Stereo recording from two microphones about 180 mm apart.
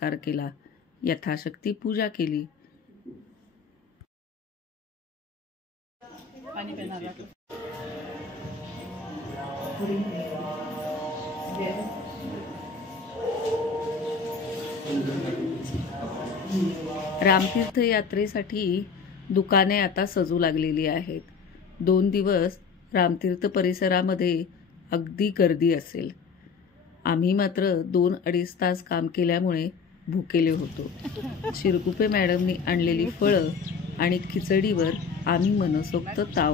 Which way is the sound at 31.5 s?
55° left (ahead or behind).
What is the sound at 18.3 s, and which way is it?
Speech, 55° left (ahead or behind).